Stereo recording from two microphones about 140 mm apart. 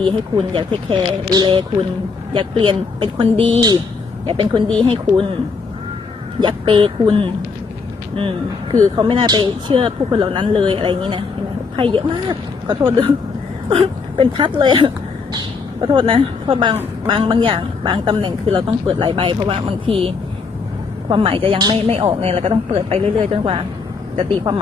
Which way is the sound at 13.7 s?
40° right (ahead or behind).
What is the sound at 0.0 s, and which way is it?
Speech, 40° right (ahead or behind).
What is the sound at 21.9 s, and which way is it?
A woman's voice, 45° right (ahead or behind).